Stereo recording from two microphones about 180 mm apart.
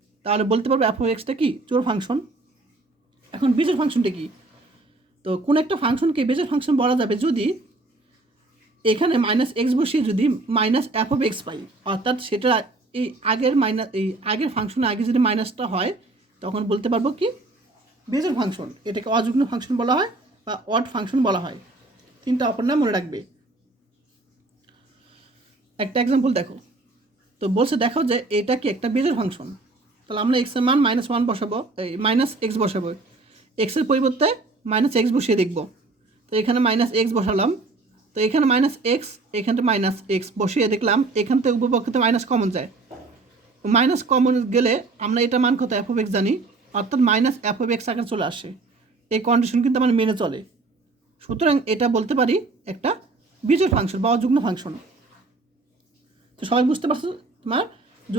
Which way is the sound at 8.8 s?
30° right (ahead or behind).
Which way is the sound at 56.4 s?
30° right (ahead or behind).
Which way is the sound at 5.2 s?
30° right (ahead or behind).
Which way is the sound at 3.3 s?
30° right (ahead or behind).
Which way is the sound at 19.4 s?
25° right (ahead or behind).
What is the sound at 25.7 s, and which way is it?
Speech, 30° right (ahead or behind).